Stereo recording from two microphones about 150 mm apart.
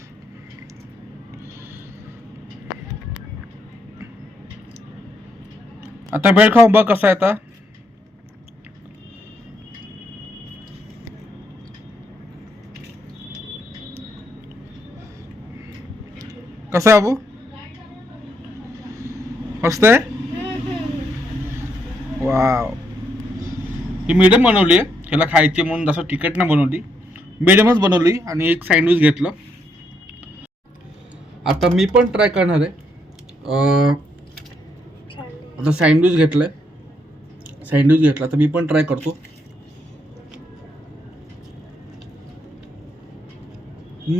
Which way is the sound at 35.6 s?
5° right (ahead or behind).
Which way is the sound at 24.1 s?
10° right (ahead or behind).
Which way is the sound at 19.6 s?
20° right (ahead or behind).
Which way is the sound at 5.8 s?
15° right (ahead or behind).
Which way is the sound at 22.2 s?
20° right (ahead or behind).